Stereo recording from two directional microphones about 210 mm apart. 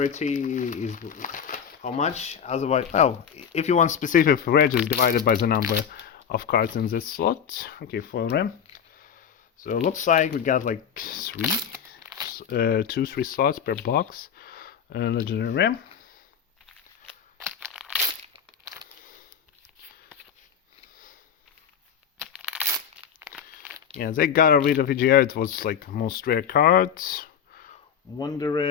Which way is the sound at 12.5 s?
50° left (ahead or behind).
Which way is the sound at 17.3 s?
Centre (ahead or behind).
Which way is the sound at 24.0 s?
45° left (ahead or behind).